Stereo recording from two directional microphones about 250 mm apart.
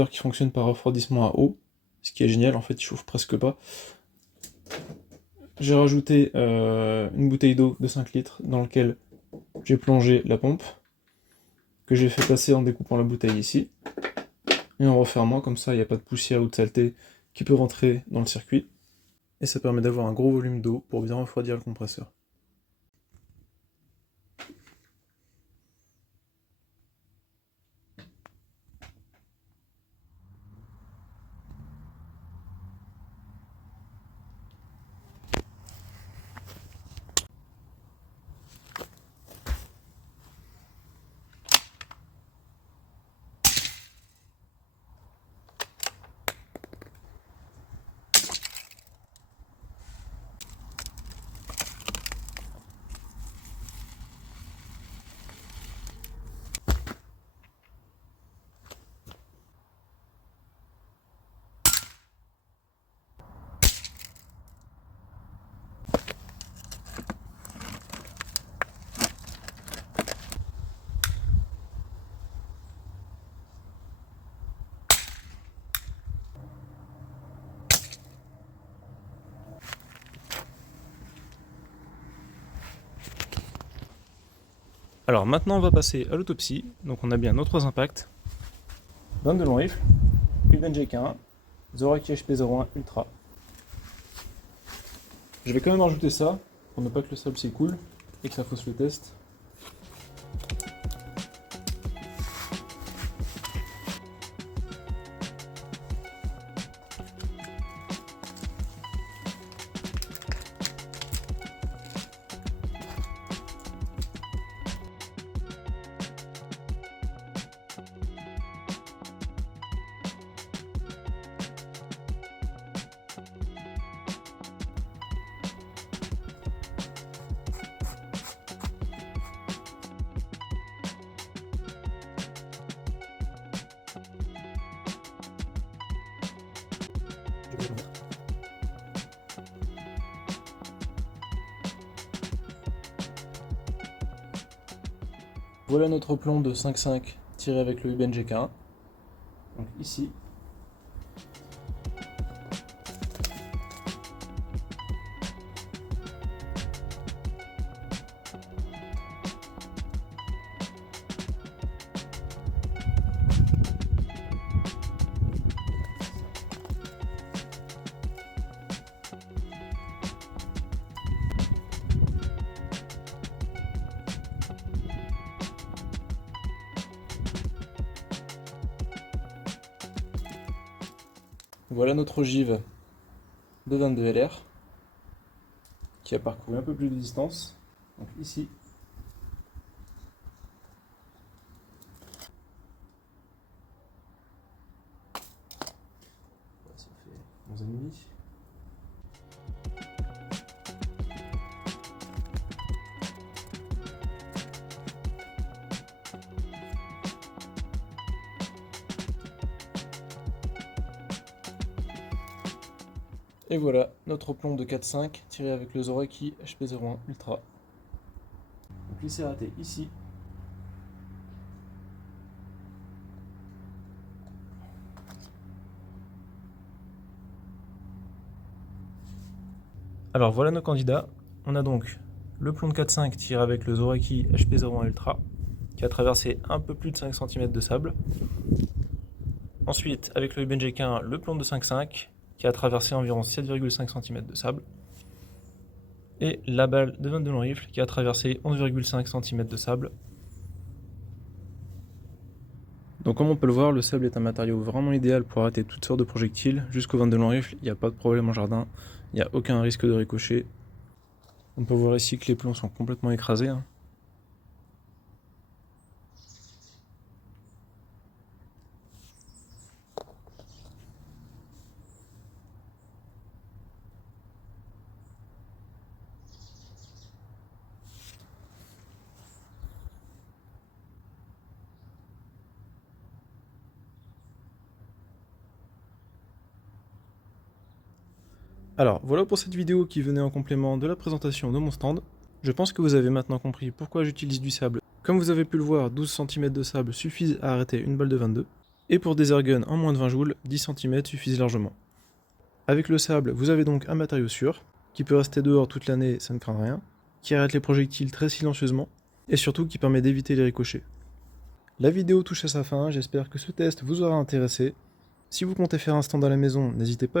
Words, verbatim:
qui fonctionne par refroidissement à eau, ce qui est génial, en fait il chauffe presque pas. J'ai rajouté euh, une bouteille d'eau de cinq litres dans laquelle j'ai plongé la pompe, que j'ai fait passer en découpant la bouteille ici, et en refermant, comme ça il n'y a pas de poussière ou de saleté qui peut rentrer dans le circuit, et ça permet d'avoir un gros volume d'eau pour bien refroidir le compresseur. Alors maintenant on va passer à l'autopsie, donc on a bien nos trois impacts, vingt-deux long rifle, une N G K un, Zoraki H P zéro un Ultra. Je vais quand même rajouter ça, pour ne pas que le sable s'écoule et que ça fausse le test. Voilà notre plomb de cinq virgule cinq tiré avec le N G K un. Donc ici. Voilà notre ogive de vingt-deux L R qui a parcouru un peu plus de distance. Donc ici. Ça fait onze et demi. Et voilà notre plomb de quatre cinq tiré avec le Zoraki H P zéro un Ultra. Donc lui c'est raté ici. Alors voilà nos candidats. On a donc le plomb de quatre cinq tiré avec le Zoraki H P zéro un Ultra qui a traversé un peu plus de cinq centimètres de sable. Ensuite avec le Ibenjek un, le plomb de cinq cinq qui a traversé environ sept virgule cinq centimètres de sable, et la balle de vingt-deux long rifle qui a traversé onze virgule cinq centimètres de sable. Donc comme on peut le voir, le sable est un matériau vraiment idéal pour arrêter toutes sortes de projectiles. Jusqu'au vingt-deux long rifle, il n'y a pas de problème en jardin, il n'y a aucun risque de ricochet. On peut voir ici que les plombs sont complètement écrasés. Hein. Alors voilà pour cette vidéo qui venait en complément de la présentation de mon stand. Je pense que vous avez maintenant compris pourquoi j'utilise du sable. Comme vous avez pu le voir, douze centimètres de sable suffisent à arrêter une balle de vingt-deux. Et pour des airguns en moins de vingt joules, dix centimètres suffisent largement. Avec le sable, vous avez donc un matériau sûr, qui peut rester dehors toute l'année, ça ne craint rien, qui arrête les projectiles très silencieusement, et surtout qui permet d'éviter les ricochets. La vidéo touche à sa fin, j'espère que ce test vous aura intéressé. Si vous comptez faire un stand à la maison, n'hésitez pas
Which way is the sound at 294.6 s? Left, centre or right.
Centre.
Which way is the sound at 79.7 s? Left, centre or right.
Centre.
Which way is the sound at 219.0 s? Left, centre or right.
Centre.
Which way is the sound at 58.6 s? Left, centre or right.
Left.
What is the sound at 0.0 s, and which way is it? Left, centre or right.
Speech, left.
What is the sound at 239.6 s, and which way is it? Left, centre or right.
Speech, centre.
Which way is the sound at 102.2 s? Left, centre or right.
Centre.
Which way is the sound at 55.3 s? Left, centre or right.
Centre.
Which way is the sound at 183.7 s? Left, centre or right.
Left.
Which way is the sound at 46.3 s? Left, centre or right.
Centre.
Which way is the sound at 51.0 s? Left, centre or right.
Centre.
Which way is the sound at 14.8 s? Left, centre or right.
Left.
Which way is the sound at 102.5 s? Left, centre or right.
Centre.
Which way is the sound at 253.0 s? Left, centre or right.
Centre.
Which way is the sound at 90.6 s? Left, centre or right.
Centre.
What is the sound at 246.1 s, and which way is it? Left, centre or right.
A man's voice, centre.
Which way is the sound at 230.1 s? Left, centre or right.
Centre.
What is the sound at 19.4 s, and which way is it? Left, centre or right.
Speech, centre.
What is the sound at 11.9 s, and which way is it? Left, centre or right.
Speech, left.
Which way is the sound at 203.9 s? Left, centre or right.
Centre.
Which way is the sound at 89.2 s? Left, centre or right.
Centre.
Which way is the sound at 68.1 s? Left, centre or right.
Centre.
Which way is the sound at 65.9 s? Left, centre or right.
Centre.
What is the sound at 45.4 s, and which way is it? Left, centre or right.
Typewriter, centre.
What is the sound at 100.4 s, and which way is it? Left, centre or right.
Music, centre.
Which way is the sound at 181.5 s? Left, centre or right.
Left.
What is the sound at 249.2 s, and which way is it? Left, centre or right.
Speech, centre.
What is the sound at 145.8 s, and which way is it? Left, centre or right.
Speech, left.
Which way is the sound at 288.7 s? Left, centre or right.
Centre.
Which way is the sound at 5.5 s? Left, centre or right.
Left.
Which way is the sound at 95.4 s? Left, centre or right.
Left.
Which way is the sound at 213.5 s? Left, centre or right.
Left.